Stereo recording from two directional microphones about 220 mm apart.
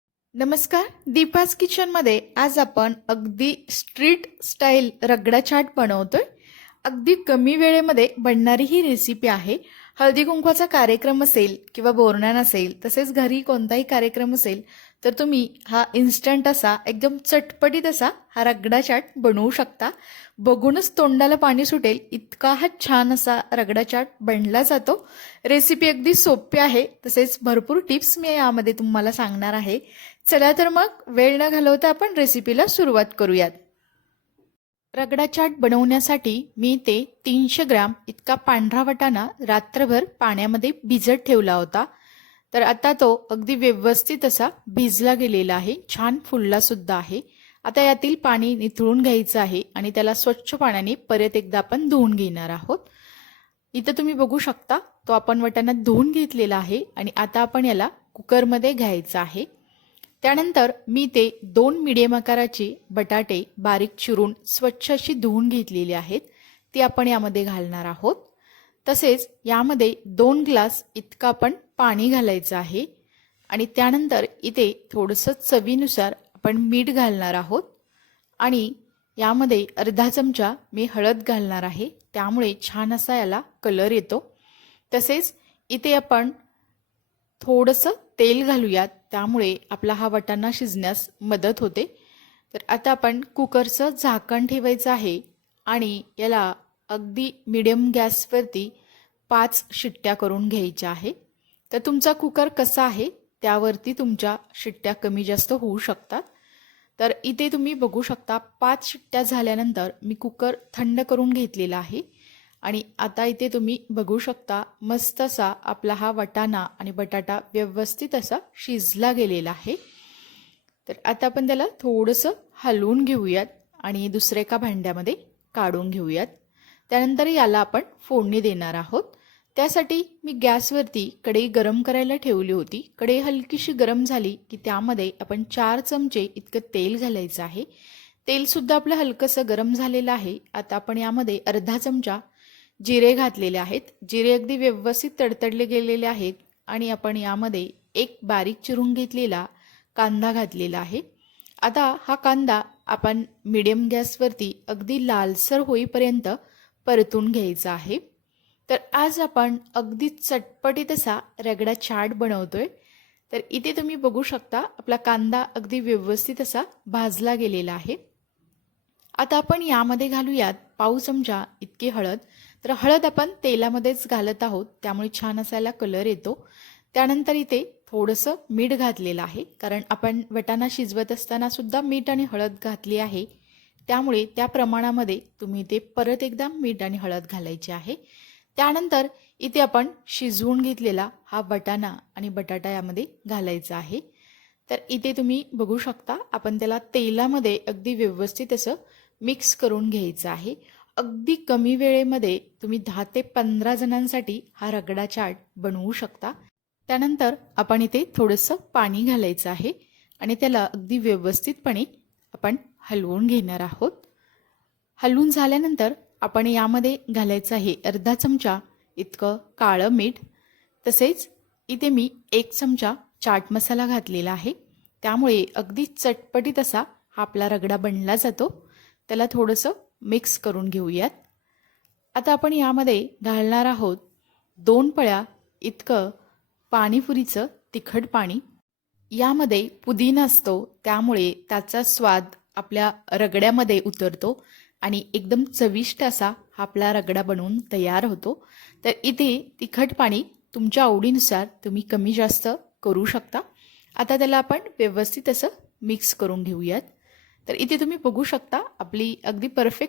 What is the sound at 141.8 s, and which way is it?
A woman's voice, 35° left (ahead or behind).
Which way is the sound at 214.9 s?
40° left (ahead or behind).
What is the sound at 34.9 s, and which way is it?
A woman's voice, 45° left (ahead or behind).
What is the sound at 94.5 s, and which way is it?
A woman's voice, 40° left (ahead or behind).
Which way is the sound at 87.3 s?
40° left (ahead or behind).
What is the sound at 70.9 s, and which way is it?
A woman's voice, 40° left (ahead or behind).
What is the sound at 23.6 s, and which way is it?
A woman's voice, 45° left (ahead or behind).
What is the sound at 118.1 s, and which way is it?
A woman's voice, 35° left (ahead or behind).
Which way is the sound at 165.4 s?
35° left (ahead or behind).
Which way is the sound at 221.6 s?
40° left (ahead or behind).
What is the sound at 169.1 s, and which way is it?
A woman's voice, 35° left (ahead or behind).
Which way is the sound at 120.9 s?
40° left (ahead or behind).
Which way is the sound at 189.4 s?
35° left (ahead or behind).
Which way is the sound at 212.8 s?
40° left (ahead or behind).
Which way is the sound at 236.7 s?
40° left (ahead or behind).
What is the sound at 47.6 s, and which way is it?
A woman's voice, 40° left (ahead or behind).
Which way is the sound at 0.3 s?
40° left (ahead or behind).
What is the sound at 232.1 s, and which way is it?
A woman's voice, 40° left (ahead or behind).